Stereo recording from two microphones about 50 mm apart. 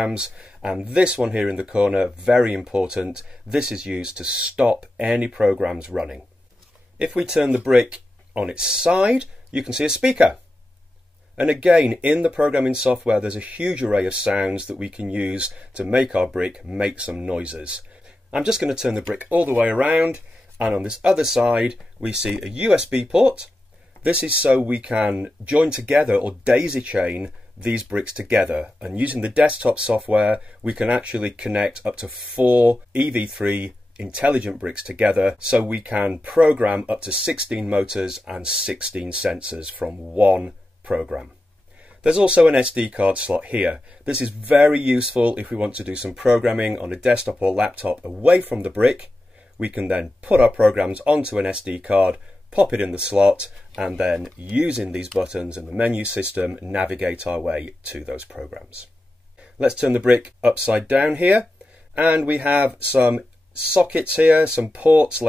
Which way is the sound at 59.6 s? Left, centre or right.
Right.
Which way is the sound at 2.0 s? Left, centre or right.
Centre.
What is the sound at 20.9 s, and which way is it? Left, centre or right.
Speech, centre.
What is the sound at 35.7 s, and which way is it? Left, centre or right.
Speech, right.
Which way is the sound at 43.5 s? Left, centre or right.
Right.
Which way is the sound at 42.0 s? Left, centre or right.
Centre.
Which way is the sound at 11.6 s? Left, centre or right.
Centre.